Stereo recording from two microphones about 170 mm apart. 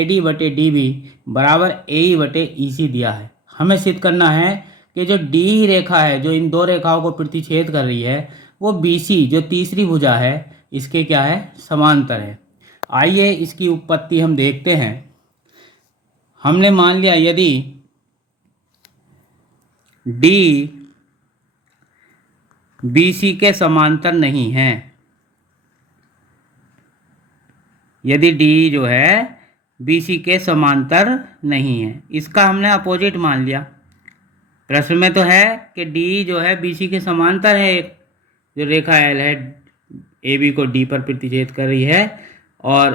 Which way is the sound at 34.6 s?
45° right (ahead or behind).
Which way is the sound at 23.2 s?
35° right (ahead or behind).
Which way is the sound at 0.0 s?
25° right (ahead or behind).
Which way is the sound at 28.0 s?
40° right (ahead or behind).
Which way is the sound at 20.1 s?
35° right (ahead or behind).